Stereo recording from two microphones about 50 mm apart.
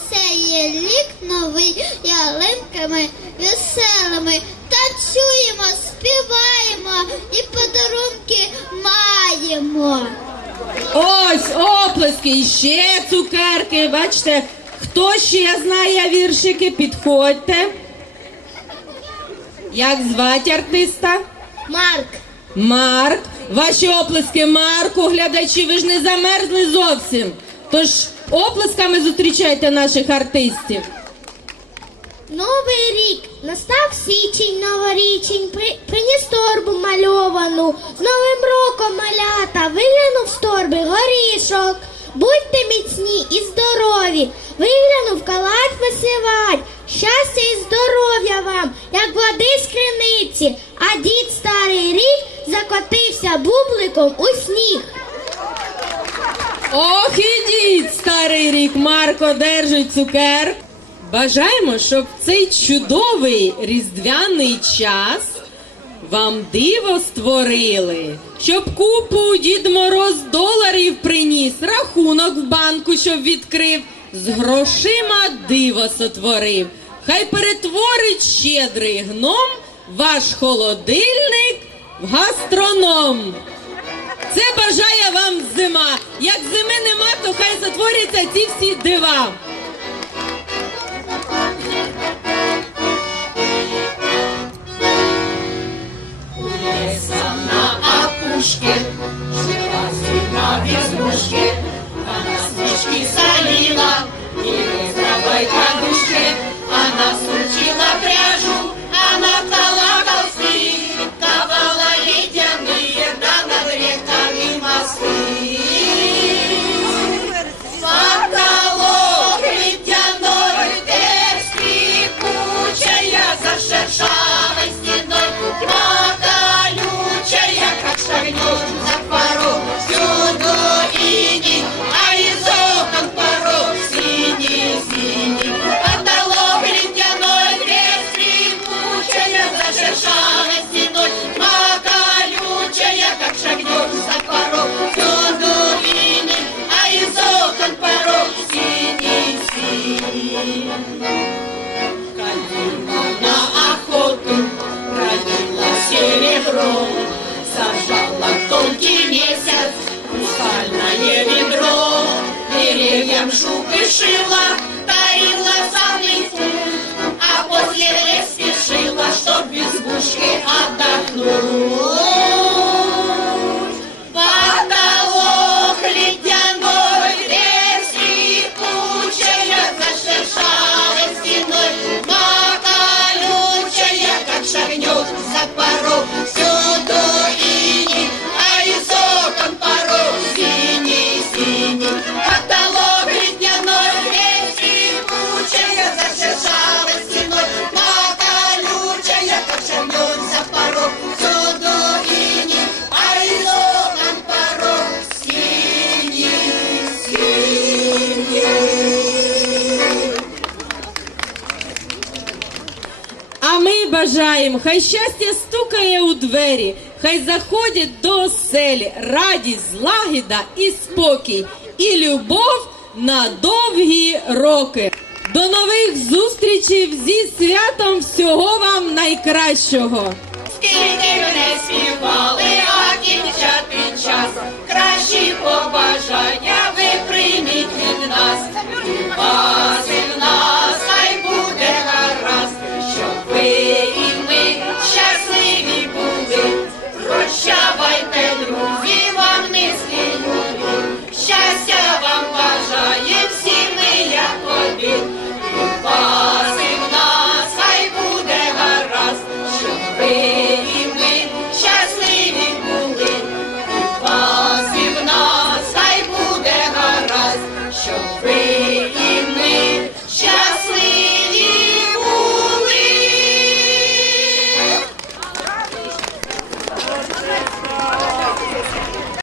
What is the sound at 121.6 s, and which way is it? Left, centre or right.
Music, left.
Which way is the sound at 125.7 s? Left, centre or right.
Left.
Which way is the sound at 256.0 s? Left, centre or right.
Left.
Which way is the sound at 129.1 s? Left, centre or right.
Left.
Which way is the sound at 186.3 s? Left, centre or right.
Centre.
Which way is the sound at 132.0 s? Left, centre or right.
Centre.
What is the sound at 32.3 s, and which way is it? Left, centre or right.
A child's voice, left.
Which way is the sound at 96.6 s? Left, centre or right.
Left.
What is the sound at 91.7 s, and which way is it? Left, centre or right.
Accordion, left.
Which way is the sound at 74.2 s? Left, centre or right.
Left.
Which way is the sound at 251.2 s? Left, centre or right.
Left.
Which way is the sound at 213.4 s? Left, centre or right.
Left.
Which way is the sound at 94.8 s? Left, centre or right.
Left.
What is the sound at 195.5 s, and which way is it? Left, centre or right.
Music, left.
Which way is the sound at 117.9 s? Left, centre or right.
Left.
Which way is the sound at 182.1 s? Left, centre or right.
Centre.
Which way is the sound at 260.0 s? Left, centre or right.
Left.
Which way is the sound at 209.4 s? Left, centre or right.
Left.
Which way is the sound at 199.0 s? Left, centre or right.
Left.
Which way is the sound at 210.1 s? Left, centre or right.
Right.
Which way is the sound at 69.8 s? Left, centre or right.
Left.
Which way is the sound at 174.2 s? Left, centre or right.
Left.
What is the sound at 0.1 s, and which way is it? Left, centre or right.
A child's voice, left.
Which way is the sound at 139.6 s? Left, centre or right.
Left.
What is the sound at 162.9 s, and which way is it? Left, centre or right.
Music, left.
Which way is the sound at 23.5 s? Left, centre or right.
Left.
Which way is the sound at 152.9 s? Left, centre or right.
Left.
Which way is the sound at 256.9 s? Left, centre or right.
Left.